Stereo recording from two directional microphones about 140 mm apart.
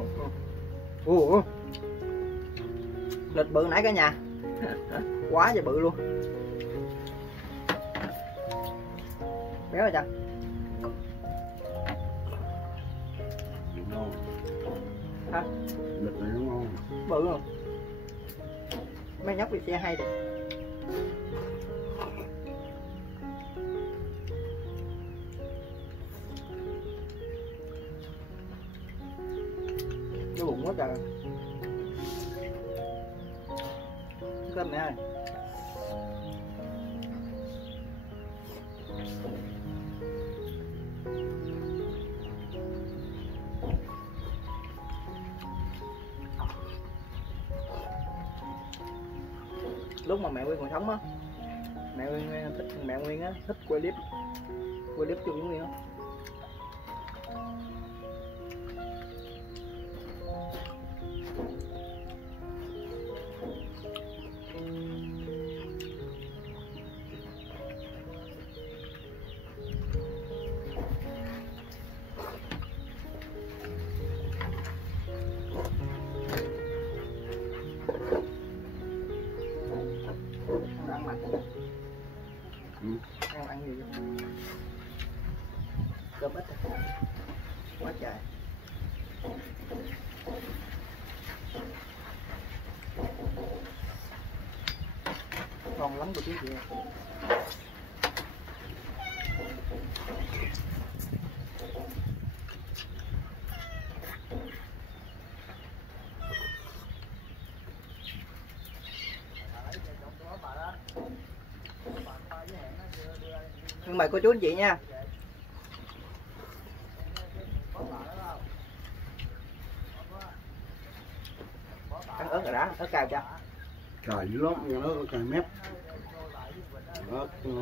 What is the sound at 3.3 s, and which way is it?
Speech, 15° left (ahead or behind).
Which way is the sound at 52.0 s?
20° left (ahead or behind).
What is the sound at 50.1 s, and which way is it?
Speech, 15° left (ahead or behind).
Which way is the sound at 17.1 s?
15° left (ahead or behind).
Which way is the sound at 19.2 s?
15° left (ahead or behind).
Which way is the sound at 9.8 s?
20° left (ahead or behind).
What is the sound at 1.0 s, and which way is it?
Speech, 20° left (ahead or behind).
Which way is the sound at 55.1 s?
20° left (ahead or behind).